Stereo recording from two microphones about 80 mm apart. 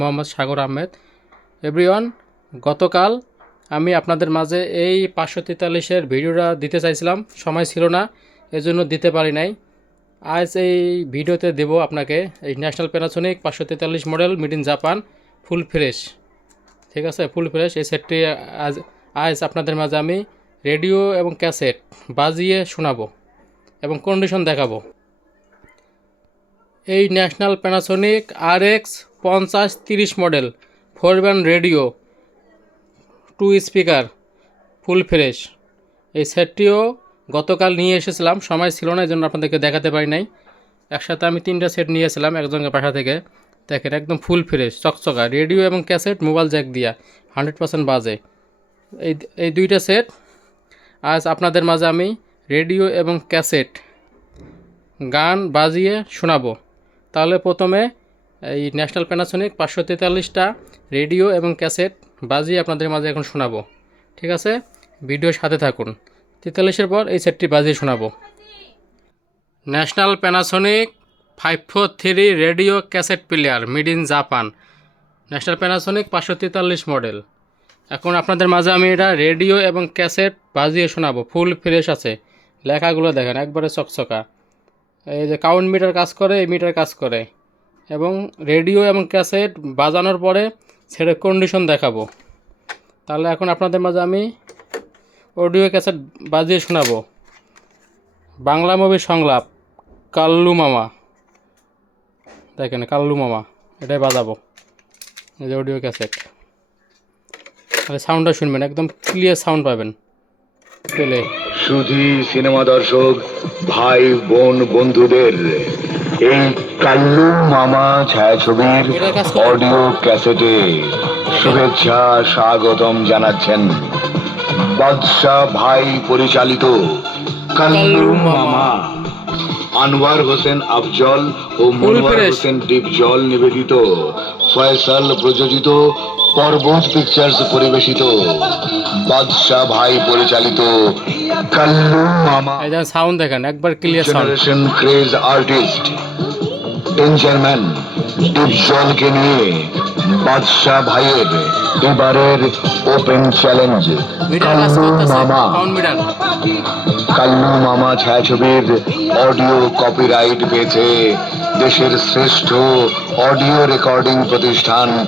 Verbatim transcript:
মোহাম্মদ সাগর Ahmed. Everyone, গতকাল আমি আপনাদের মাঝে এই পাঁচশো তেতাল্লিশের ভিডিওটা দিতে চাইছিলাম, সময় ছিল না, এজন্য দিতে পারি নাই। আজ এই ভিডিওতে দেব আপনাকে এই ন্যাশনাল প্যানাসোনিক পাঁচশো তেতাল্লিশ model made in Japan full fresh, ঠিক আছে, ফুল ফ্রেশ। এই সেটটি আজ আজ আপনাদের মাঝে আমি রেডিও এবং ক্যাসেট বাজিয়ে শোনাবো এবং কন্ডিশন দেখাবো। এই ন্যাশনাল প্যানাসোনিক আর এক্স পঞ্চাশ তিরিশ model four band radio two speaker full fresh, এই সেটটিও গতকাল নিয়ে এসেছিলাম, সময় ছিল না, এই জন্য আপনাদেরকে দেখাতে পারি নাই। একসাথে আমি তিনটা সেট নিয়েছিলাম একজনের বাসা থেকে। দেখেন একদম ফুল ফ্রেশ চকচকা, রেডিও এবং ক্যাসেট মোবাইল জ্যাক দিয়া হান্ড্রেড পার্সেন্ট বাজে। এই এই দুইটা সেট আজ আপনাদের মাঝে আমি রেডিও এবং ক্যাসেট গান বাজিয়ে শোনাবো। তাহলে প্রথমে এই ন্যাশনাল প্যানাসোনিক পাঁচশো তেতাল্লিশটা রেডিও এবং ক্যাসেট বাজিয়ে আপনাদের মাঝে এখন শোনাবো, ঠিক আছে? ভিডিওর সাথে থাকুন। তেতাল্লিশের পর এই সেটটি বাজিয়ে শোনাবো। National Panasonic five four three radio cassette player made in Japan, national Panasonic পাঁচশো তেতাল্লিশ মডেল। এখন আপনাদের মাঝে আমি এটা রেডিও এবং ক্যাসেট বাজিয়ে শোনাবো। ফুল ফ্রেশ আছে, লেখাগুলো দেখেন একবারে চকচকা। এই যে কাউন্ট মিটার কাজ করে, এই মিটার কাজ করে। এবং রেডিও এবং ক্যাসেট বাজানোর পরে সেটার কন্ডিশন দেখাবো। তাহলে এখন আপনাদের মাঝে আমি অডিও ক্যাসেট বাজিয়ে শোনাবো। বাংলা মুভি সংলাপ কাল্লু মামা, দেখেন কাল্লু মামা, এটাই বাজাবো। এই যে অডিও ক্যাসেট, তাহলে সাউন্ডটা শুনবেন, একদম ক্লিয়ার সাউন্ড পাবেন। পেলে সুধী সিনেমা দর্শক ভাই বোন বন্ধুদের, এই কাল্লু মামা ছায়াছবির অডিও ক্যাসেটে শুভেচ্ছা স্বাগতম জানাচ্ছেন বাদশা ভাই পরিচালিত কাল্লু মামা, আনোয়ার হোসেন আফজল ও মনোয়ার হোসেন ডিপজল নিবেদিত, ফয়সাল প্রযোজিত, পর্বত পিকচার্স পরিবেশিত, বাদশা ভাই পরিচালিত কাল্লু মামা। এই যে সাউন্ড দেখেন একবার clear sound. Generation craze artist danger man ডিপজলকে নিয়ে বাদশা ভাইয়ের এবারের ওপেন চ্যালেঞ্জ কাল্লু মামা। কাল্লু মামা ছায়াছবির অডিও কপিরাইট পেয়েছে দেশের শ্রেষ্ঠ অডিও রেকর্ডিং প্রতিষ্ঠান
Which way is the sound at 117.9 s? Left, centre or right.
Right.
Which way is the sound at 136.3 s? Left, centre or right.
Centre.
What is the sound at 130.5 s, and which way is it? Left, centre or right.
A man's voice, left.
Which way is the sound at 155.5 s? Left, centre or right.
Centre.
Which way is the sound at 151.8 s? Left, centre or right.
Centre.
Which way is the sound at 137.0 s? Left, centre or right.
Centre.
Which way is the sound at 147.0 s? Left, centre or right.
Centre.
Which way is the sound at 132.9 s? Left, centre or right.
Left.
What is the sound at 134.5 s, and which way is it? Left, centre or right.
A man's voice, centre.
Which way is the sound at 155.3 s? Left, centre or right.
Centre.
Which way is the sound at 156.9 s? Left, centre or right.
Centre.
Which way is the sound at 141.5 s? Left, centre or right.
Centre.